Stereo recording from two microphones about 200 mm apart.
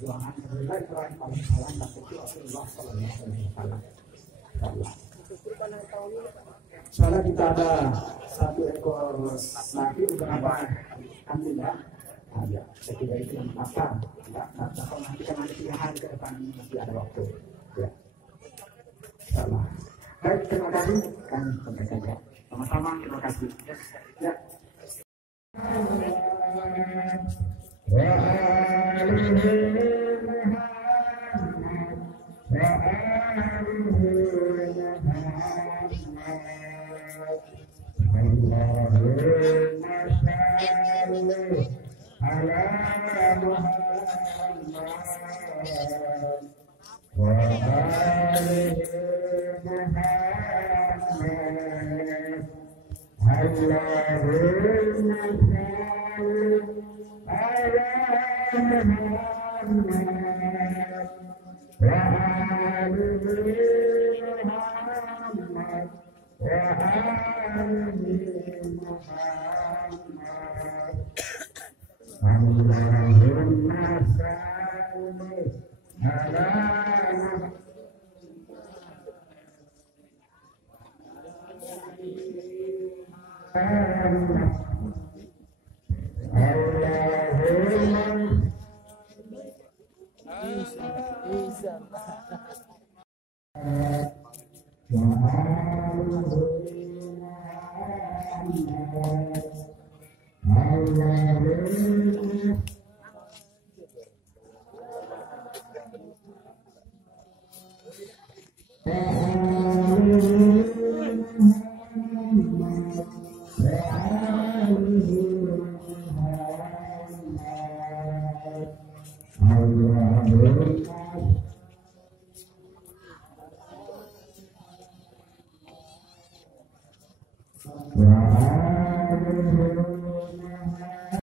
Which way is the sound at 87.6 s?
40° left (ahead or behind).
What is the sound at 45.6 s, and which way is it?
A man's voice, 45° left (ahead or behind).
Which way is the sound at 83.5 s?
50° left (ahead or behind).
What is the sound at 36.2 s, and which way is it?
Music, 65° left (ahead or behind).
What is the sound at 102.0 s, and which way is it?
Music, 35° left (ahead or behind).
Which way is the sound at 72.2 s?
60° left (ahead or behind).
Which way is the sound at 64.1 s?
65° left (ahead or behind).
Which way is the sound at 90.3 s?
30° left (ahead or behind).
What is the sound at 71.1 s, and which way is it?
Cough, 5° left (ahead or behind).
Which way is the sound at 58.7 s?
40° left (ahead or behind).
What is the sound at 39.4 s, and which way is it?
Bleat, 60° left (ahead or behind).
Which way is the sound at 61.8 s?
40° left (ahead or behind).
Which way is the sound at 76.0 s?
60° left (ahead or behind).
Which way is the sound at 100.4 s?
45° left (ahead or behind).